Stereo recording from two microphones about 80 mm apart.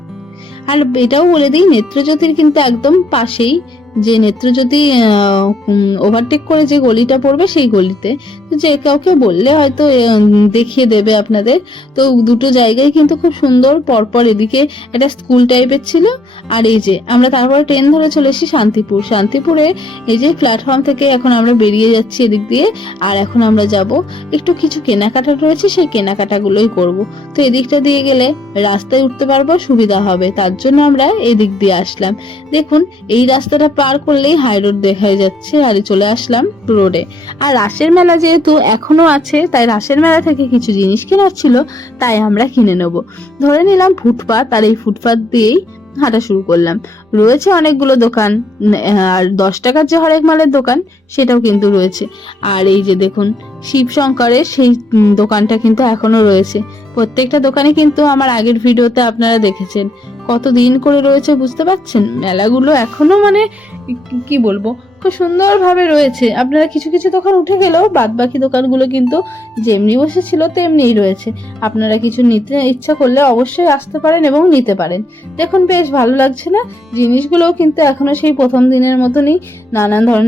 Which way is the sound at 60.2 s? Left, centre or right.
Left.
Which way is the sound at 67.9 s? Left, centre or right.
Left.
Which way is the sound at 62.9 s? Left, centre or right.
Centre.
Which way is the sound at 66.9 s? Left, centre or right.
Left.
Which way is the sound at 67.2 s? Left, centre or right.
Left.